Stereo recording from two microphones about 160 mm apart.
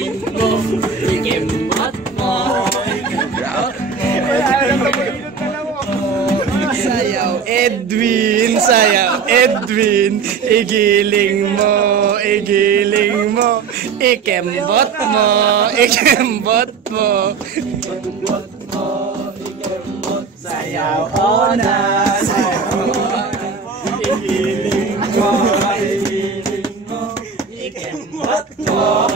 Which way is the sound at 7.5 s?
60° right (ahead or behind).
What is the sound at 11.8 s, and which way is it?
Mantra, 65° right (ahead or behind).